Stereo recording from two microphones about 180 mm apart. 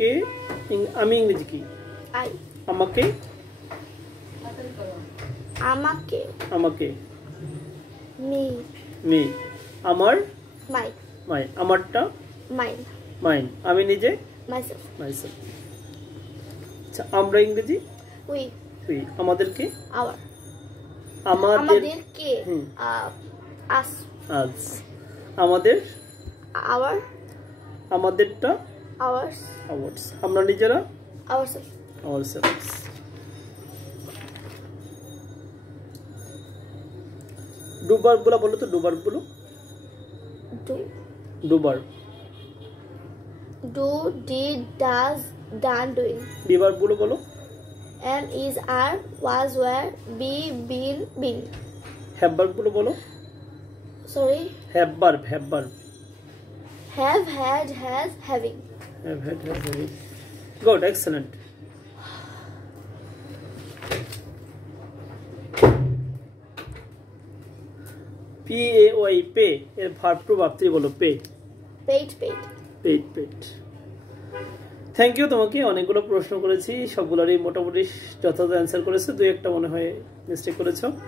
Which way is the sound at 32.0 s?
15° right (ahead or behind).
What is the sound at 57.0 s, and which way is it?
A woman's voice, 15° right (ahead or behind).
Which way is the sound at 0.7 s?
20° right (ahead or behind).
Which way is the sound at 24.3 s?
15° right (ahead or behind).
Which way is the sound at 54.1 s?
15° right (ahead or behind).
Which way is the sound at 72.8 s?
15° right (ahead or behind).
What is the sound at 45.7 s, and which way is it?
A woman's voice, 15° right (ahead or behind).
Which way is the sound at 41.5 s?
15° right (ahead or behind).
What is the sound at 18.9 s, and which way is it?
A child's voice, 15° right (ahead or behind).